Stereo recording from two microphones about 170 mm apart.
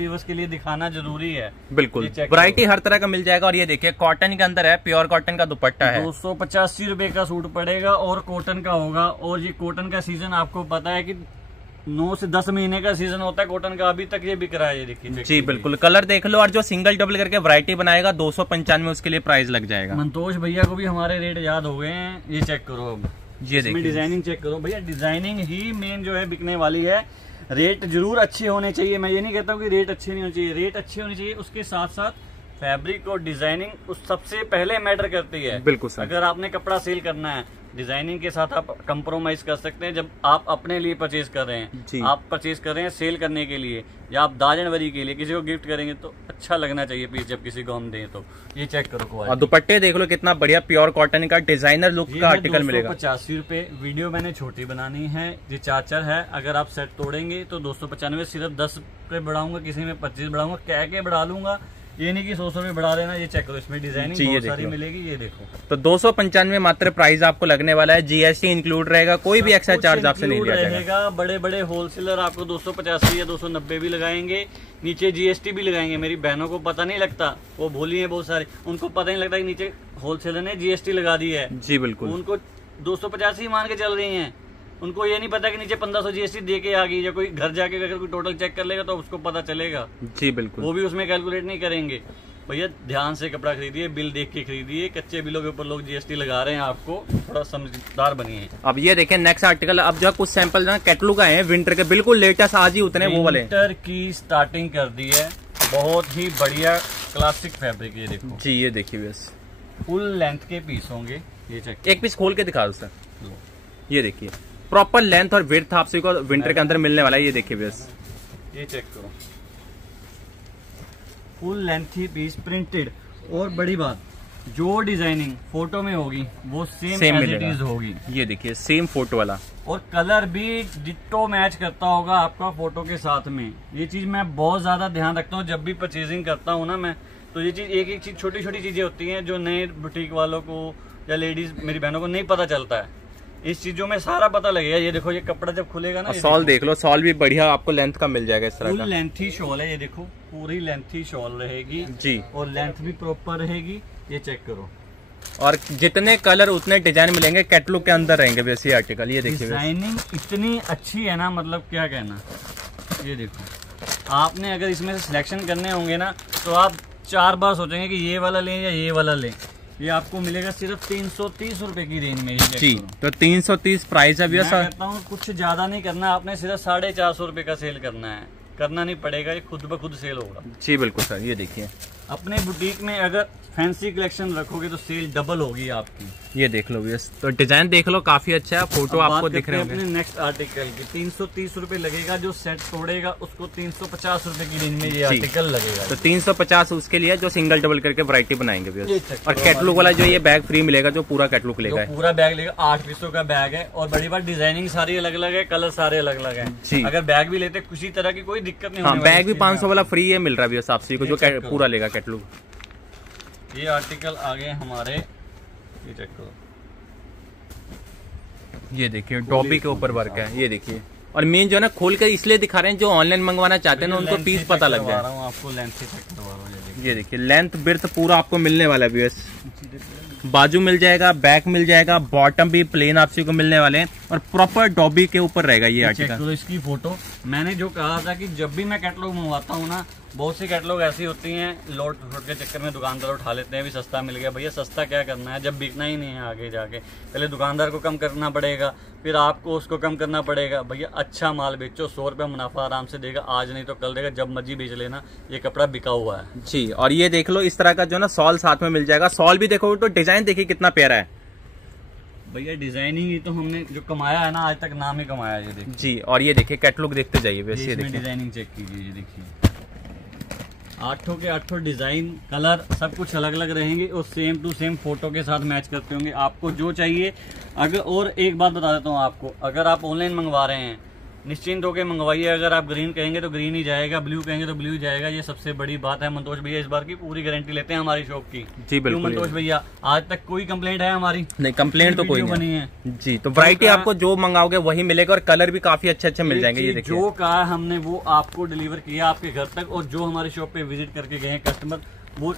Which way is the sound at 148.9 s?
90° right.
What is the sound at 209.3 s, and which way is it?
A man's voice, 15° right (ahead or behind).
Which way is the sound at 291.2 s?
20° right (ahead or behind).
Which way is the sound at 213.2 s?
Centre (ahead or behind).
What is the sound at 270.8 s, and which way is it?
Speech, 30° right (ahead or behind).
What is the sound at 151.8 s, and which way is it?
A man's voice, 15° right (ahead or behind).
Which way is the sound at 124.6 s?
5° left (ahead or behind).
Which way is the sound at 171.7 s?
25° right (ahead or behind).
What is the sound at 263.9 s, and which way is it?
Speech, 35° right (ahead or behind).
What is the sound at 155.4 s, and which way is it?
A man's voice, 20° right (ahead or behind).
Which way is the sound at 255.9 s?
Centre (ahead or behind).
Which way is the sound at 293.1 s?
15° right (ahead or behind).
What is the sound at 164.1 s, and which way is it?
Speech, 5° left (ahead or behind).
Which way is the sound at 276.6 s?
35° right (ahead or behind).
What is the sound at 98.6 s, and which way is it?
Speech, 15° right (ahead or behind).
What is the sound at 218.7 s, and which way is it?
A man's voice, 15° right (ahead or behind).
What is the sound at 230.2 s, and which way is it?
A man's voice, 5° right (ahead or behind).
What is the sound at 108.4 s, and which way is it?
Speech, 20° right (ahead or behind).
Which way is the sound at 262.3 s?
75° right (ahead or behind).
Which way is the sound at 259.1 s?
15° right (ahead or behind).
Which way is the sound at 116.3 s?
15° right (ahead or behind).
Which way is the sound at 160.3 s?
10° left (ahead or behind).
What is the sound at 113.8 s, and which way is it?
Speech, 15° right (ahead or behind).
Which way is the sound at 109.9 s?
Centre (ahead or behind).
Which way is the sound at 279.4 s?
10° right (ahead or behind).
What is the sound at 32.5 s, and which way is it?
A man's voice, 10° right (ahead or behind).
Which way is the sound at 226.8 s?
15° right (ahead or behind).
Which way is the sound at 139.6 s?
5° right (ahead or behind).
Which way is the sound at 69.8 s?
15° right (ahead or behind).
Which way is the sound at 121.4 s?
15° right (ahead or behind).